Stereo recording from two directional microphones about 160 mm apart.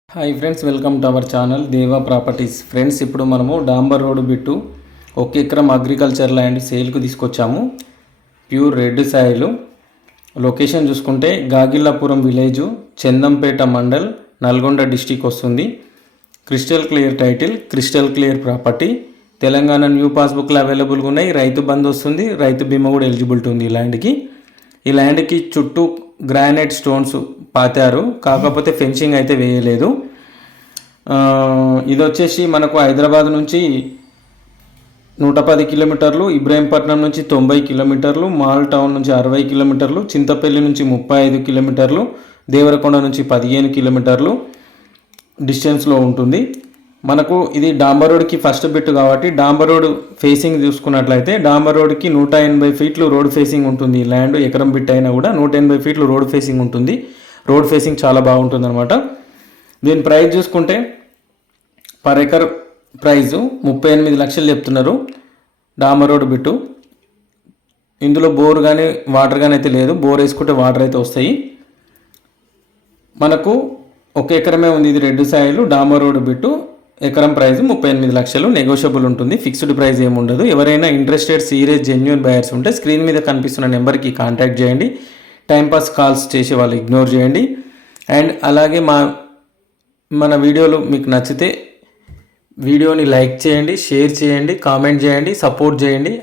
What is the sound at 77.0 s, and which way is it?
A man's voice, 30° left (ahead or behind).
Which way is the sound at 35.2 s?
30° left (ahead or behind).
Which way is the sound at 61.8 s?
35° left (ahead or behind).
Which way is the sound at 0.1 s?
25° left (ahead or behind).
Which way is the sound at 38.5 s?
25° left (ahead or behind).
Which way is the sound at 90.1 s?
20° left (ahead or behind).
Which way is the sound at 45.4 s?
25° left (ahead or behind).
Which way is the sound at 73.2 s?
30° left (ahead or behind).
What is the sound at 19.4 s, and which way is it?
Speech, 25° left (ahead or behind).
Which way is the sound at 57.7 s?
25° left (ahead or behind).